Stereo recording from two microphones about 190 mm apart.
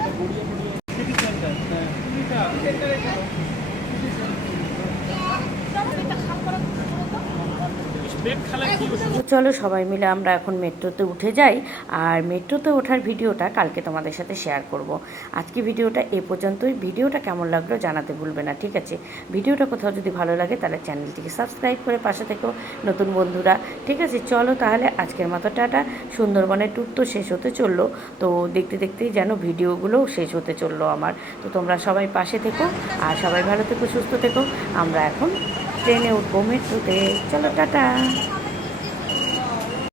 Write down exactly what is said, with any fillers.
চলো সবাই মিলে আমরা এখন মেট্রোতে উঠে যাই, আর মেট্রোতে ওঠার ভিডিওটা কালকে তোমাদের সাথে শেয়ার করব। আজকে ভিডিওটা এ পর্যন্তই। ভিডিওটা কেমন লাগলো জানাতে ভুলবে না, ঠিক আছে? ভিডিওটা কোথাও যদি ভালো লাগে তাহলে চ্যানেলটিকে সাবস্ক্রাইব করে পাশে থেকেও নতুন বন্ধুরা, ঠিক আছে? চলো তাহলে আজকের মতো টাটা। সুন্দরবনের ট্যুর তো শেষ হতে চললো, তো দেখতে দেখতেই যেন ভিডিওগুলোও শেষ হতে চললো আমার। তো তোমরা সবাই পাশে থেকো আর সবাই ভালো থেকো, সুস্থ থেকো। আমরা এখন ট্রেনে উঠবো মেট্রোতে। চলো টাটা।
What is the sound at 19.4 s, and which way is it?
A woman's voice, 10° right (ahead or behind).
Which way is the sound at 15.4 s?
15° right (ahead or behind).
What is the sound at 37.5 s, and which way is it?
A woman's voice, 10° right (ahead or behind).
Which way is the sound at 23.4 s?
15° right (ahead or behind).